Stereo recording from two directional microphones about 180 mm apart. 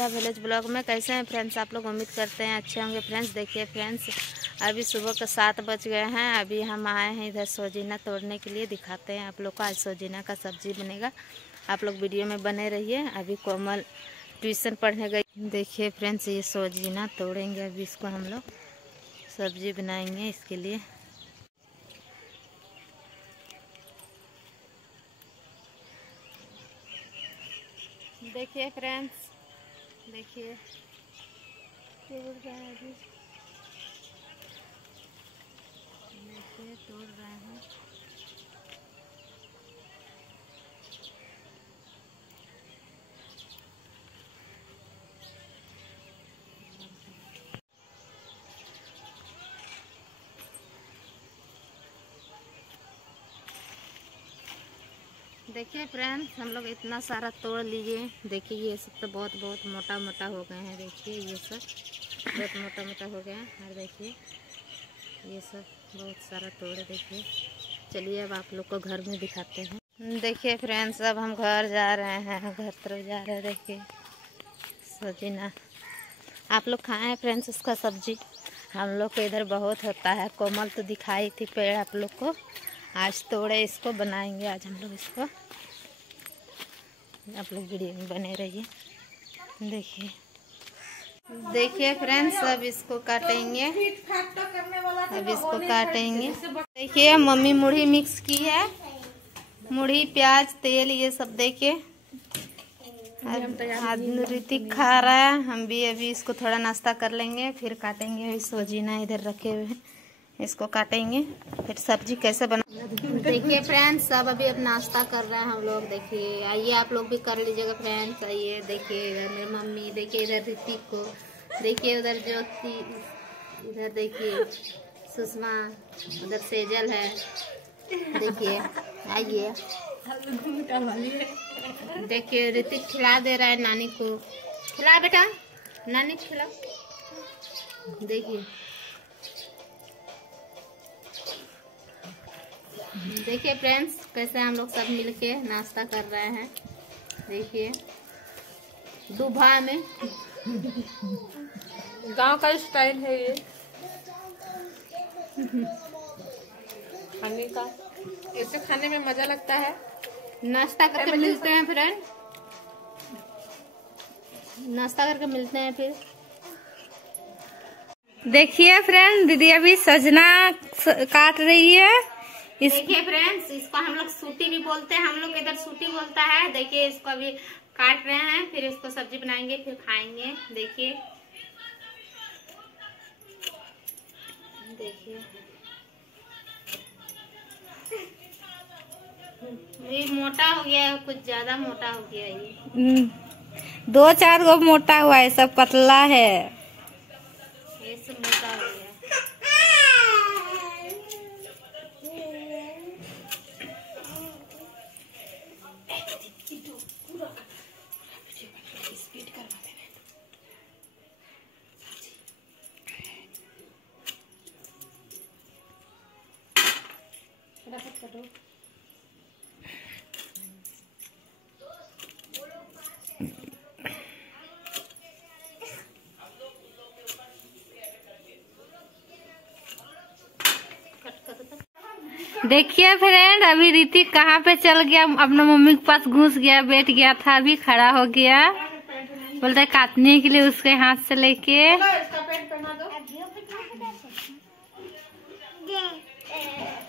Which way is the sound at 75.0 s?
Centre (ahead or behind).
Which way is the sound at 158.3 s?
45° left (ahead or behind).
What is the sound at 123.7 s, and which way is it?
Speech, 65° right (ahead or behind).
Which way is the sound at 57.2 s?
10° right (ahead or behind).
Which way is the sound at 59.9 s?
Centre (ahead or behind).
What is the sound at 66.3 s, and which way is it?
Speech, 10° right (ahead or behind).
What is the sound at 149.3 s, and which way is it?
A woman's voice, 55° right (ahead or behind).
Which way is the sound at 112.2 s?
Centre (ahead or behind).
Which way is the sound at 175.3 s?
10° right (ahead or behind).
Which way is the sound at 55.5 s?
10° left (ahead or behind).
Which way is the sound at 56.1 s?
Centre (ahead or behind).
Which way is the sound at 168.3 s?
5° right (ahead or behind).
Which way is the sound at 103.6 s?
Centre (ahead or behind).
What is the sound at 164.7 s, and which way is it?
A woman's voice, 45° right (ahead or behind).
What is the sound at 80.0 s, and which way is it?
A woman's voice, centre (ahead or behind).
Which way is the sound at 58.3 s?
25° right (ahead or behind).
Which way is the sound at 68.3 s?
5° right (ahead or behind).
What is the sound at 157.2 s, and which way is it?
A woman's voice, 30° left (ahead or behind).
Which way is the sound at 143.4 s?
55° right (ahead or behind).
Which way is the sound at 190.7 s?
5° left (ahead or behind).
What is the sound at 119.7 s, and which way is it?
A child's voice, 60° right (ahead or behind).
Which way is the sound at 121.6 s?
65° right (ahead or behind).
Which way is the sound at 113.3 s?
15° right (ahead or behind).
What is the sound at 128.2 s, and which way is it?
A woman's voice, 15° right (ahead or behind).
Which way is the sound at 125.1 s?
70° right (ahead or behind).